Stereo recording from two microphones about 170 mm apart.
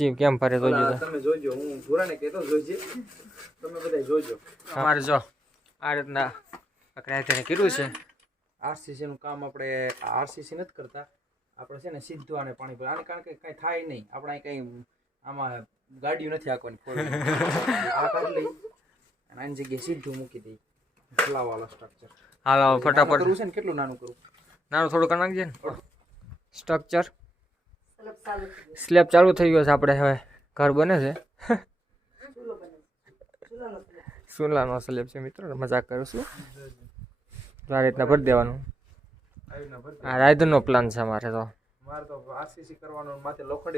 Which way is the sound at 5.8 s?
5° left (ahead or behind).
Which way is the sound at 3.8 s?
Centre (ahead or behind).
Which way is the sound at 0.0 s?
Centre (ahead or behind).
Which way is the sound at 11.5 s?
45° right (ahead or behind).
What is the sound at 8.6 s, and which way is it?
Speech, 45° right (ahead or behind).